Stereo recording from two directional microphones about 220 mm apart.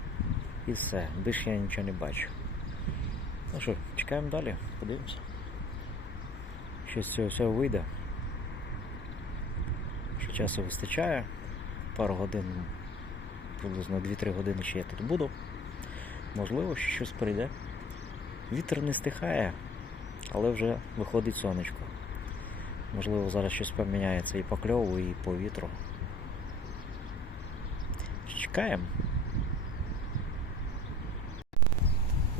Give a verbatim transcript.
І все, більше я нічого не бачу. Ну що, чекаємо далі, подивимося. Що з цього всього вийде. Що часу вистачає. Пару годин, приблизно дві-три години ще я тут буду. Можливо, що щось прийде. Вітер не стихає, але вже виходить сонечко. Можливо, зараз щось поміняється і по кльову, і по вітру. Чекаємо.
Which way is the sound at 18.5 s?
5° left (ahead or behind).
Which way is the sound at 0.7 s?
5° left (ahead or behind).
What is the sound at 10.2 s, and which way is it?
Speech, 5° left (ahead or behind).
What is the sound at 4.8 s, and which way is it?
Speech, 15° right (ahead or behind).